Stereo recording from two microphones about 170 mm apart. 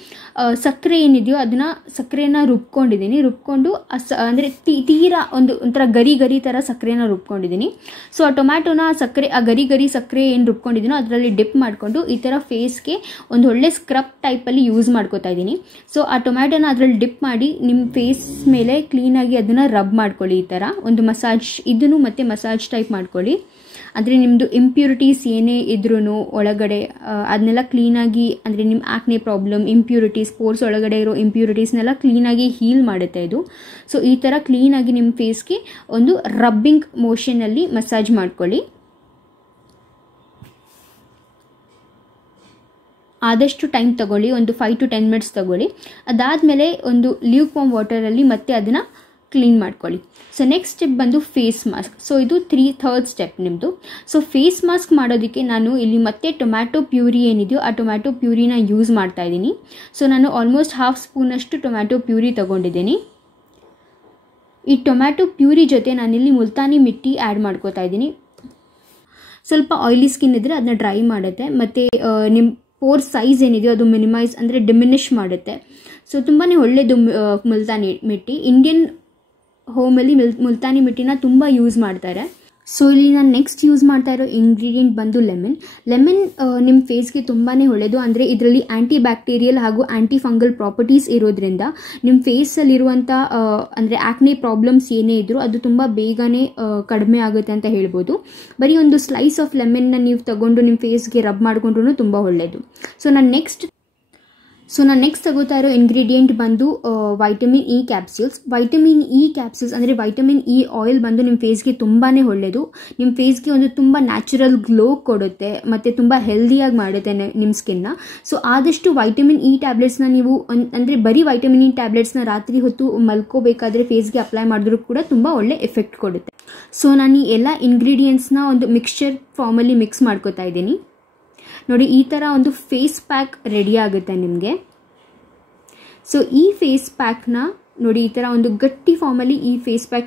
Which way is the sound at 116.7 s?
15° left (ahead or behind).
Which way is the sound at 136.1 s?
15° left (ahead or behind).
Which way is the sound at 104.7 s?
20° left (ahead or behind).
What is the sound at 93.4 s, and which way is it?
A woman's voice, 25° left (ahead or behind).